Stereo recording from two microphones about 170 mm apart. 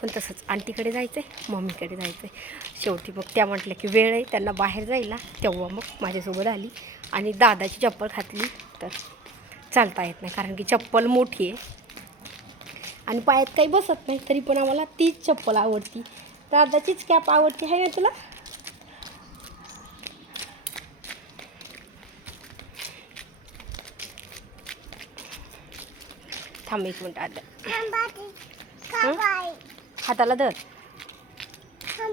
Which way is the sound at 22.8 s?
Centre (ahead or behind).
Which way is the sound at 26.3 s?
5° right (ahead or behind).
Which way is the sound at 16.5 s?
40° right (ahead or behind).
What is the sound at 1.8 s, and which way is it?
A woman's voice, 10° right (ahead or behind).